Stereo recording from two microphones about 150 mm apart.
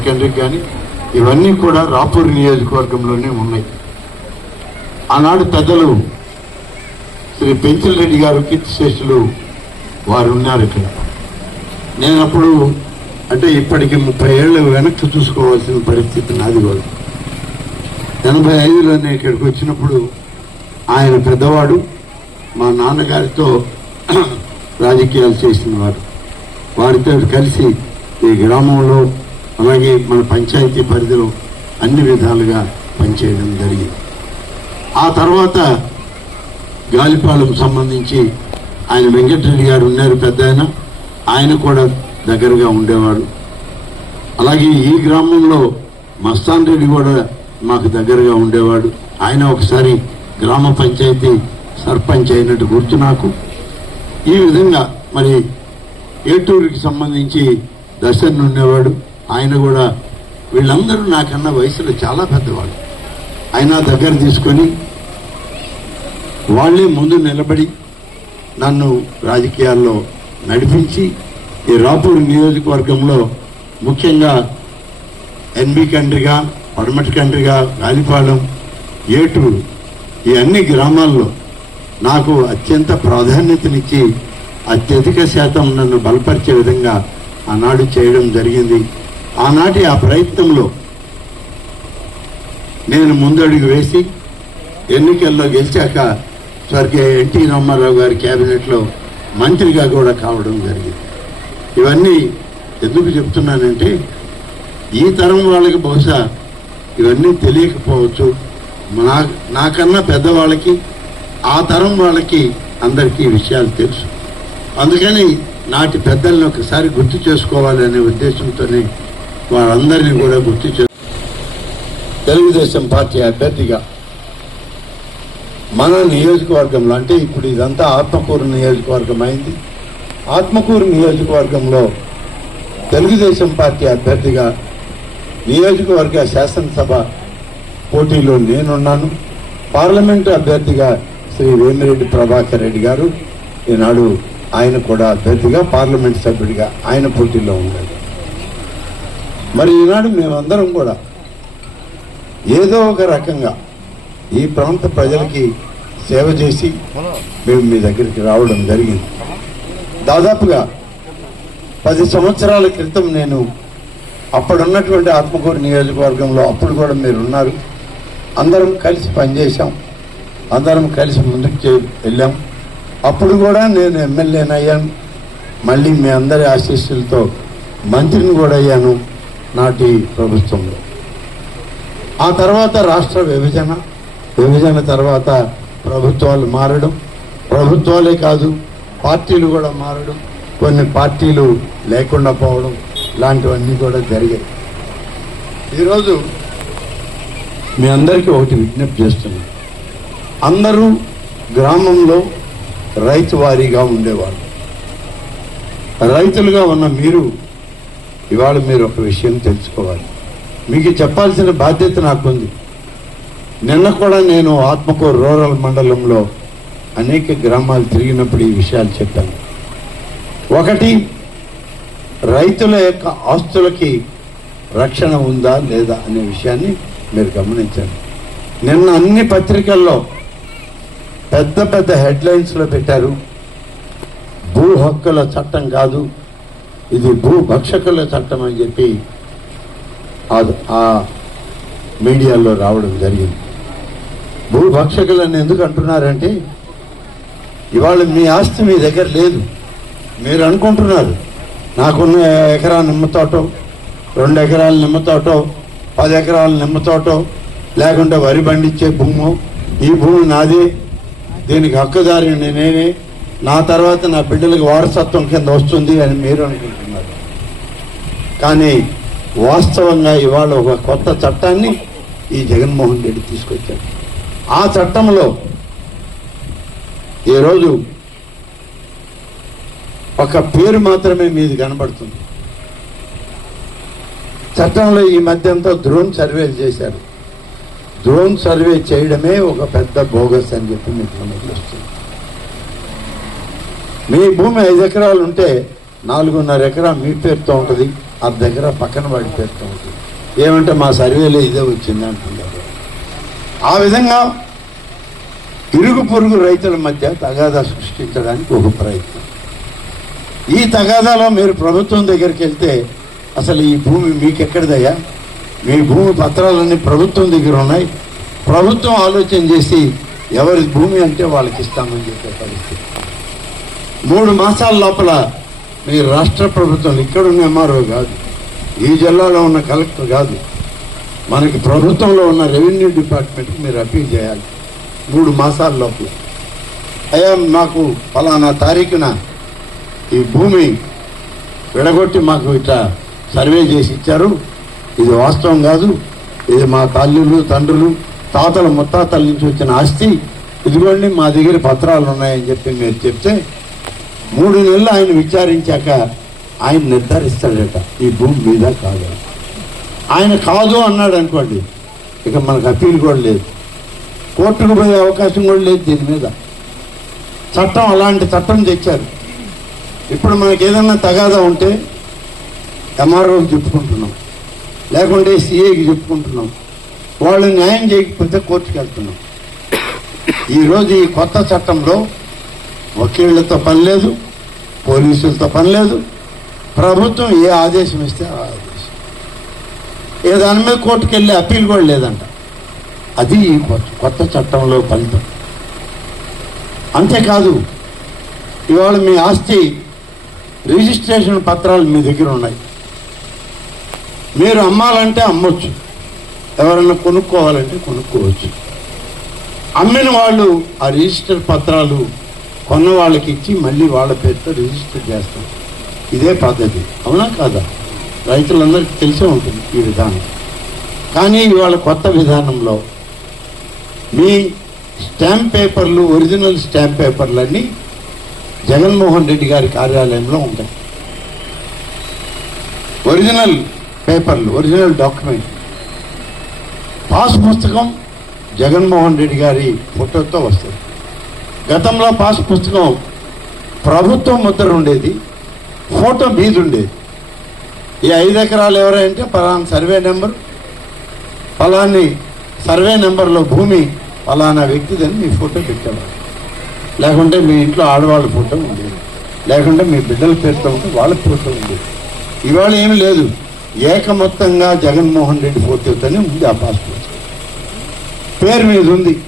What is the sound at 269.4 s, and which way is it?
A man's voice, centre (ahead or behind).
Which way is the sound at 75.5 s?
Centre (ahead or behind).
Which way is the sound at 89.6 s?
15° right (ahead or behind).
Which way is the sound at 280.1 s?
Centre (ahead or behind).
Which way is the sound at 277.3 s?
5° right (ahead or behind).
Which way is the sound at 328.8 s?
Centre (ahead or behind).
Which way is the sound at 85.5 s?
10° right (ahead or behind).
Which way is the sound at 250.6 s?
Centre (ahead or behind).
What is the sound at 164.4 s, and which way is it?
A man's voice, centre (ahead or behind).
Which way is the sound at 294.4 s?
5° left (ahead or behind).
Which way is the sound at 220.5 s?
5° left (ahead or behind).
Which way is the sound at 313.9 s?
Centre (ahead or behind).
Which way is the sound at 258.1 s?
Centre (ahead or behind).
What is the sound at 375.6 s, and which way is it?
A man's voice, centre (ahead or behind).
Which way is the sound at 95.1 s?
10° left (ahead or behind).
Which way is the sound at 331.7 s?
5° left (ahead or behind).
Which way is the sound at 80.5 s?
Centre (ahead or behind).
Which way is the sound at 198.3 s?
10° right (ahead or behind).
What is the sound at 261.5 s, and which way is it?
A man's voice, centre (ahead or behind).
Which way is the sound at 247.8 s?
5° left (ahead or behind).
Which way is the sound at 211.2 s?
5° left (ahead or behind).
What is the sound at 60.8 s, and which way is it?
A man's voice, 35° left (ahead or behind).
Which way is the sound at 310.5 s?
Centre (ahead or behind).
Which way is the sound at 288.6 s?
15° left (ahead or behind).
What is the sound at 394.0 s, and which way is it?
A man's voice, centre (ahead or behind).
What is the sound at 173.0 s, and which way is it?
A man's voice, 5° left (ahead or behind).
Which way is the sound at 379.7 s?
Centre (ahead or behind).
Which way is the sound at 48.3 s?
10° right (ahead or behind).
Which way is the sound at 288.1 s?
Centre (ahead or behind).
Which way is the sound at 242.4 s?
Centre (ahead or behind).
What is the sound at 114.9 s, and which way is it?
A man's voice, 10° right (ahead or behind).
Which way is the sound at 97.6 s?
5° right (ahead or behind).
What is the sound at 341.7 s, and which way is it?
A man's voice, 5° left (ahead or behind).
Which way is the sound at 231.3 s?
5° left (ahead or behind).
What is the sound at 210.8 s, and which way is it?
A man's voice, 5° left (ahead or behind).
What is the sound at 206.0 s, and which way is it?
A man's voice, centre (ahead or behind).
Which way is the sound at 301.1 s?
20° left (ahead or behind).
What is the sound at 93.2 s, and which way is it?
A man's voice, 10° right (ahead or behind).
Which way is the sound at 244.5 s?
5° right (ahead or behind).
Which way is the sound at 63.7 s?
20° left (ahead or behind).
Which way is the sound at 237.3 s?
5° left (ahead or behind).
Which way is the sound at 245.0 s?
15° left (ahead or behind).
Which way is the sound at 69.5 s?
Centre (ahead or behind).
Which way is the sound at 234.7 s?
5° left (ahead or behind).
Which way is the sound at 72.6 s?
15° right (ahead or behind).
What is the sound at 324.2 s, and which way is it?
A man's voice, 20° left (ahead or behind).